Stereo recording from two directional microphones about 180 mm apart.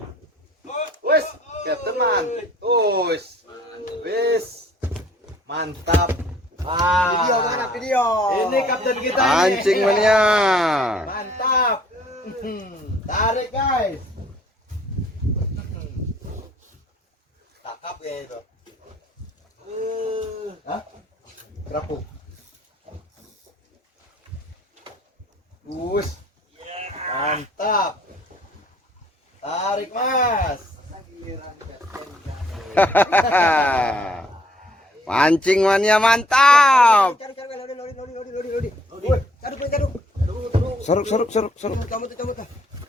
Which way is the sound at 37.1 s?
30° left (ahead or behind).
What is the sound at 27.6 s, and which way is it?
Speech, 50° left (ahead or behind).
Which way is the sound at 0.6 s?
40° left (ahead or behind).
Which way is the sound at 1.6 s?
65° right (ahead or behind).